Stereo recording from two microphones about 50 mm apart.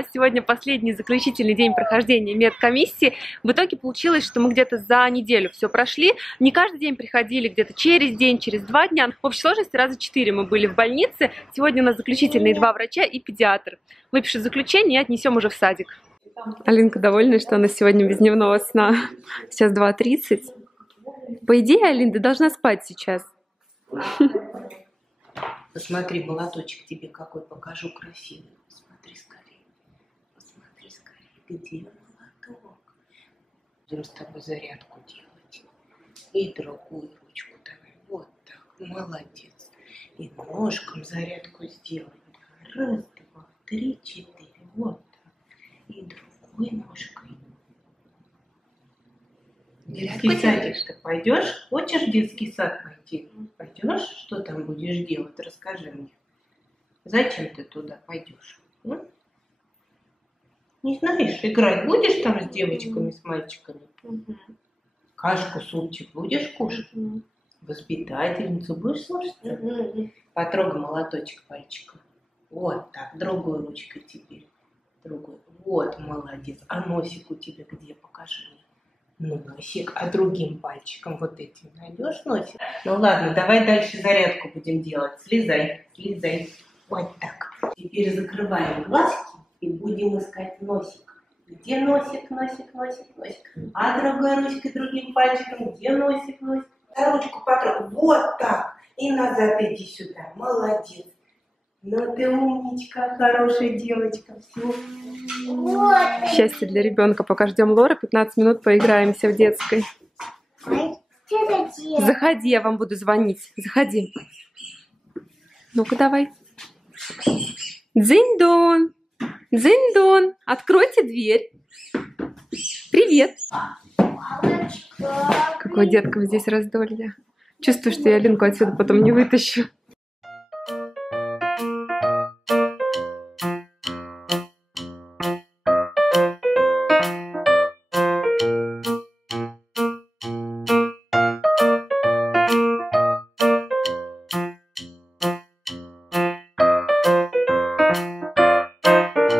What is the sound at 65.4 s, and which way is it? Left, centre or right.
Speech, centre.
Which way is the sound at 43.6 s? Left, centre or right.
Centre.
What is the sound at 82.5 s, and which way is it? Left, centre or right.
Speech, centre.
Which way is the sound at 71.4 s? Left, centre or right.
Centre.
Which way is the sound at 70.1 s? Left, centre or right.
Centre.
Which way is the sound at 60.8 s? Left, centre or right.
Centre.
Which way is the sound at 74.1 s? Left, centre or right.
Centre.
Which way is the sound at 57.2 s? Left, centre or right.
Centre.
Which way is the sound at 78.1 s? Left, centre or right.
Centre.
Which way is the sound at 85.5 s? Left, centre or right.
Centre.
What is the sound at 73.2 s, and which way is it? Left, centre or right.
Speech, centre.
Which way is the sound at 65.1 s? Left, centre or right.
Centre.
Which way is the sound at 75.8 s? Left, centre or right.
Centre.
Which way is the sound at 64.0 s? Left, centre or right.
Centre.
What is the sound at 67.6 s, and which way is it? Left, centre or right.
Speech, centre.